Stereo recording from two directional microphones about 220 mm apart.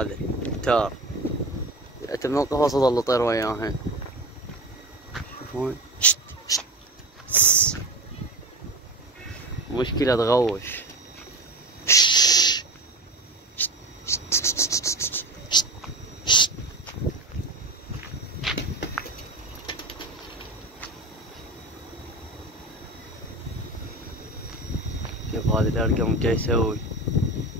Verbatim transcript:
هذا تار انت من القفص ظل طير وياهن. شوفون مشكلة تغوش. شوف هذا الارقم جاي يسوي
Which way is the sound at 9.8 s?
20° left (ahead or behind).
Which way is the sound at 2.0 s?
15° left (ahead or behind).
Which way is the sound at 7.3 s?
5° left (ahead or behind).